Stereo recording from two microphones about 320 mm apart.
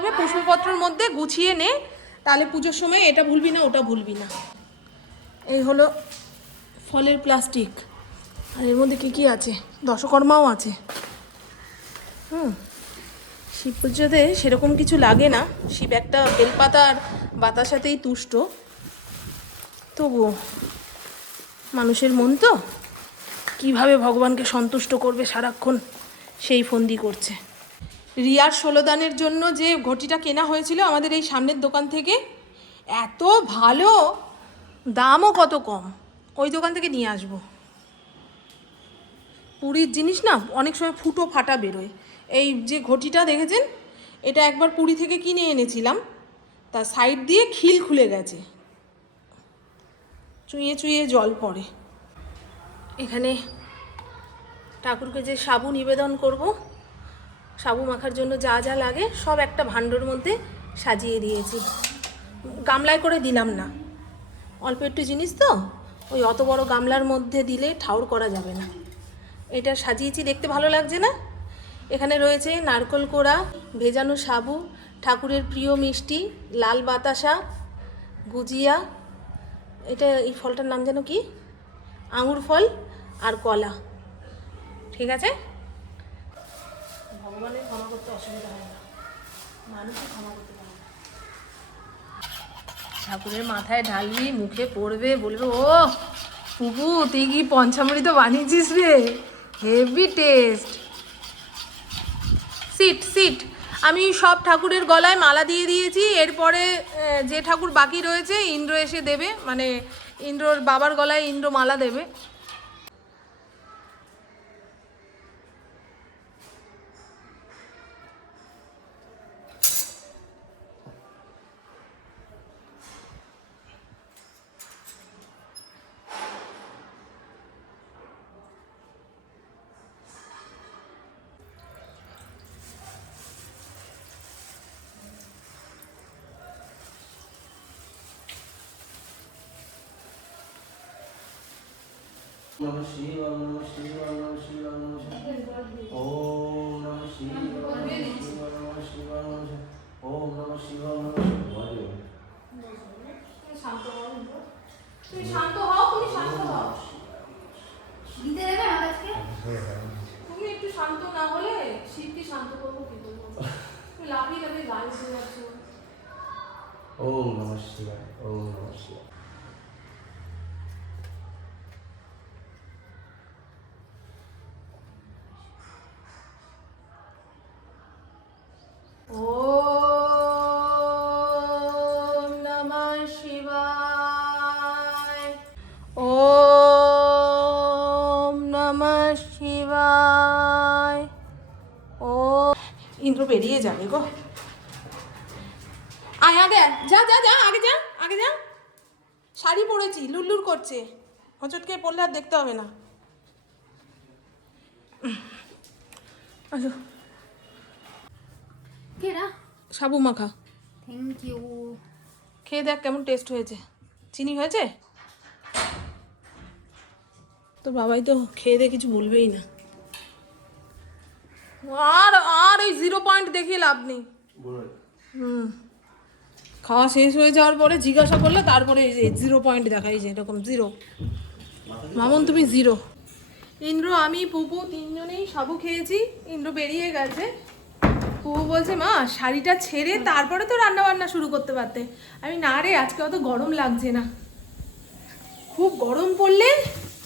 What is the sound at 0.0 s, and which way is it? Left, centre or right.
A woman's voice, centre.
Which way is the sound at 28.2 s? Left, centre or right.
Centre.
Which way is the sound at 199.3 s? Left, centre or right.
Left.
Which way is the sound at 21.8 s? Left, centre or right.
Centre.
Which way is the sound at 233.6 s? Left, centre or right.
Centre.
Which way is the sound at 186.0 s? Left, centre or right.
Centre.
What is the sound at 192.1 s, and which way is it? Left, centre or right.
Gasp, centre.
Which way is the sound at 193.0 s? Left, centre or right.
Centre.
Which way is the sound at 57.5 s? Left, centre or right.
Centre.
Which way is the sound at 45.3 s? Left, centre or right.
Centre.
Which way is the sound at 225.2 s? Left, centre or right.
Centre.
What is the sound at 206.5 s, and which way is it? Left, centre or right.
Speech, centre.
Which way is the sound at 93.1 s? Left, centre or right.
Centre.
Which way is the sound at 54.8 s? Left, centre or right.
Centre.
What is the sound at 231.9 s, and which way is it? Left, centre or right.
Speech, centre.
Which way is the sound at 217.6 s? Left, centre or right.
Centre.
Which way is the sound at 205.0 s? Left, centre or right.
Centre.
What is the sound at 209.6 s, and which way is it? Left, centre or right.
A woman's voice, centre.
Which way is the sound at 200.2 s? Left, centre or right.
Centre.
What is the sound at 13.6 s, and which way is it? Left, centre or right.
A woman's voice, centre.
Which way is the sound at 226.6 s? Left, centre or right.
Centre.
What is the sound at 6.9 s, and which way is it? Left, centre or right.
A woman's voice, centre.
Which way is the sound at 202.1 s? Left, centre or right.
Centre.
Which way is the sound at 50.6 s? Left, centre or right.
Centre.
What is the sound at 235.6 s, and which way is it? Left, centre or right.
Speech, centre.